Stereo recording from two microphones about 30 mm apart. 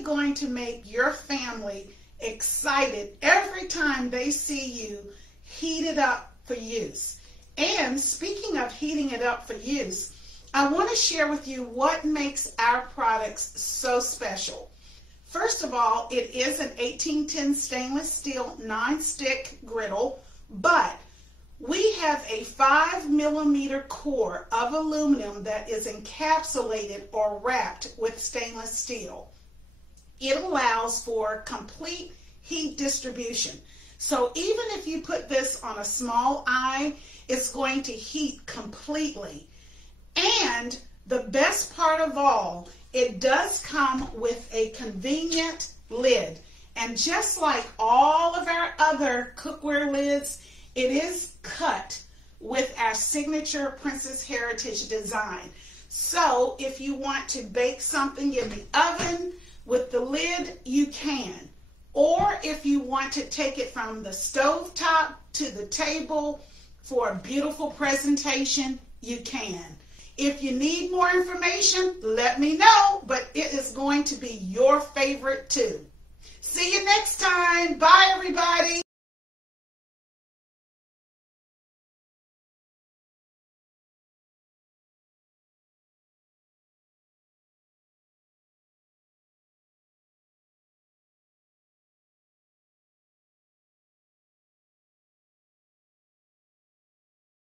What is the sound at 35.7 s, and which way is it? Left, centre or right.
A woman's voice, centre.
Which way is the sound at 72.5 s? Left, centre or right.
Right.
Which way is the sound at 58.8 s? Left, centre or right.
Centre.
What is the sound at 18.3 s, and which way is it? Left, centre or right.
A woman's voice, centre.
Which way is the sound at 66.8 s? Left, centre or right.
Centre.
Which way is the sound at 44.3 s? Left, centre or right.
Centre.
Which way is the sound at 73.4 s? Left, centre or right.
Right.